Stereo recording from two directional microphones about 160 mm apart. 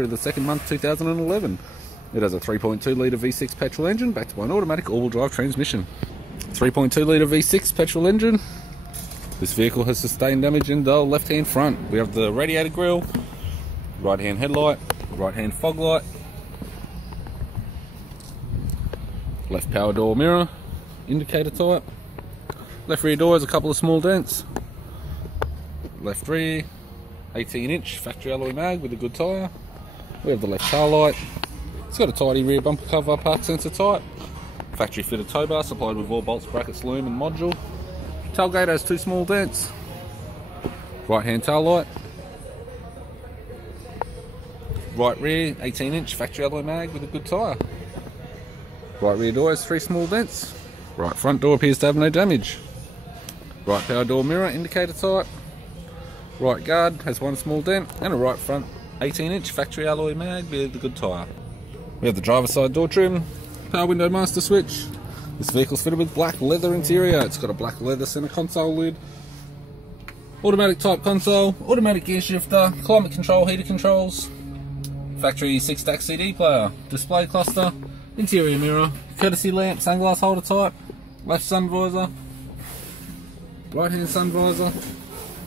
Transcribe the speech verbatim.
of the second month two thousand eleven. It has a three point two litre V six petrol engine backed by an automatic all-wheel drive transmission. three point two litre V six petrol engine. This vehicle has sustained damage in the left-hand front. We have the radiator grille, right-hand headlight, right-hand fog light, left power door mirror, indicator type, left rear door has a couple of small dents, left rear, eighteen inch factory alloy mag with a good tyre. We have the left tail light. It's got a tidy rear bumper cover, park sensor type, factory fitted tow bar supplied with all bolts, brackets, loom and module. Tailgate has two small dents, right hand tail light, right rear eighteen inch factory alloy mag with a good tyre. Right rear door has three small dents, right front door appears to have no damage. Right power door mirror, indicator type, right guard has one small dent and a right front eighteen inch factory alloy mag with a good tyre. We have the driver's side door trim, power window master switch. This vehicle's fitted with black leather interior. It's got a black leather centre console lid, automatic type console, automatic gear shifter, climate control, heater controls, factory six stack C D player, display cluster, interior mirror, courtesy lamp, sunglass holder type, left sun visor, right hand sun visor,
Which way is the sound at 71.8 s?
55° right (ahead or behind).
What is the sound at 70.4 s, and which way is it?
Speech, 5° right (ahead or behind).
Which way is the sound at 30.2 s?
25° right (ahead or behind).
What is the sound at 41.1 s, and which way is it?
Speech, centre (ahead or behind).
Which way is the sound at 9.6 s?
15° right (ahead or behind).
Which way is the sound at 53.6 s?
5° left (ahead or behind).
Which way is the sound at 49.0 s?
30° right (ahead or behind).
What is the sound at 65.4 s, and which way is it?
Speech, 25° left (ahead or behind).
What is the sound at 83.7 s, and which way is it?
A man's voice, 65° right (ahead or behind).